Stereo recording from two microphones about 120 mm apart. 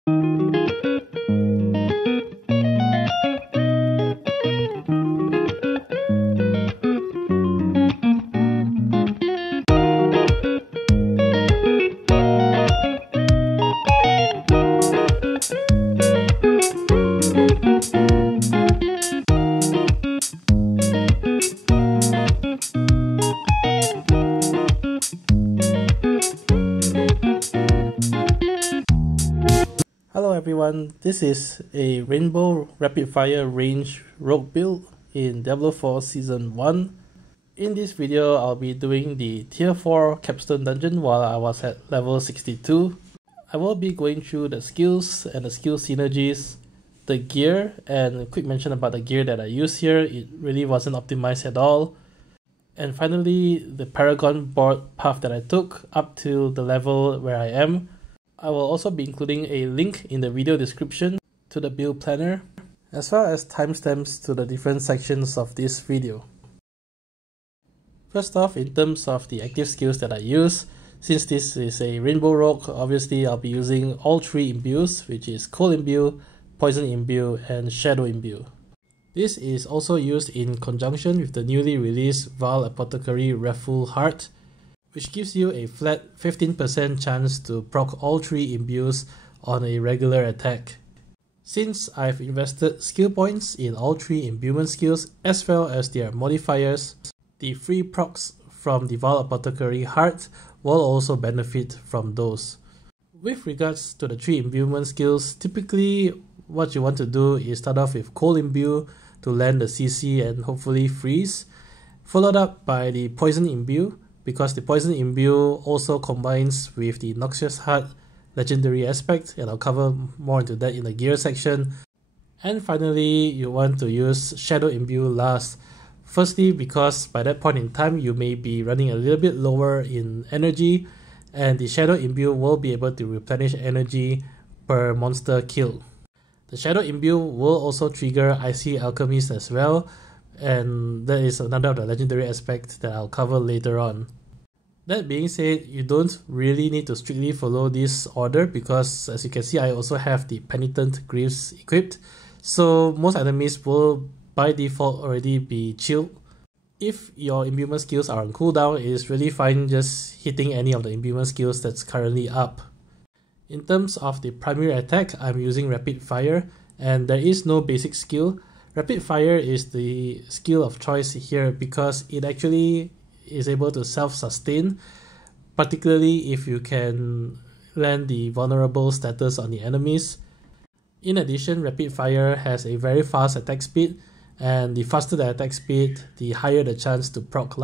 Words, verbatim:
Hello everyone, this is a Rainbow Rapid Fire range rogue build in Diablo four Season one. In this video, I'll be doing the Tier four Capstone Dungeon while I was at level sixty-two. I will be going through the skills and the skill synergies, the gear, and a quick mention about the gear that I use here. It really wasn't optimized at all. And finally, the Paragon board path that I took up to the level where I am. I will also be including a link in the video description to the build planner, as well as timestamps to the different sections of this video. First off, in terms of the active skills that I use, since this is a Rainbow Rogue, obviously I'll be using all three imbues, which is Cold Imbue, Poison Imbue, and Shadow Imbue. This is also used in conjunction with the newly released Vaal Apothecary Wrathful Heart, which gives you a flat fifteen percent chance to proc all three imbues on a regular attack. Since I've invested skill points in all three imbuement skills as well as their modifiers, the free procs from the Vaal Apothecary Heart will also benefit from those. With regards to the three imbuement skills, typically what you want to do is start off with Cold Imbue to land the C C and hopefully freeze, followed up by the Poison Imbue, because the Poison Imbue also combines with the Noxious Heart legendary aspect, and I'll cover more into that in the gear section. And finally, you want to use Shadow Imbue last. Firstly, because by that point in time, you may be running a little bit lower in energy, and the Shadow Imbue will be able to replenish energy per monster kill. The Shadow Imbue will also trigger Icy Alchemist as well, and that is another of the legendary aspects that I'll cover later on. That being said, you don't really need to strictly follow this order because, as you can see, I also have the Penitent Greaves equipped, so most enemies will by default already be chilled. If your imbuement skills are on cooldown, it is really fine just hitting any of the imbuement skills that's currently up. In terms of the primary attack, I'm using Rapid Fire, and there is no basic skill. Rapid Fire is the skill of choice here because it actually is able to self-sustain, particularly if you can land the vulnerable status on the enemies. In addition, Rapid Fire has a very fast attack speed, and the faster the attack speed, the higher the chance to proc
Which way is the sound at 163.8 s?
30° right (ahead or behind).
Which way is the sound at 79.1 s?
35° right (ahead or behind).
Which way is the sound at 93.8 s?
25° right (ahead or behind).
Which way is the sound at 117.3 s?
25° right (ahead or behind).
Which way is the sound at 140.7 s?
25° right (ahead or behind).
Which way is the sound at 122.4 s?
35° right (ahead or behind).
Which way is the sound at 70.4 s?
15° right (ahead or behind).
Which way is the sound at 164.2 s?
30° right (ahead or behind).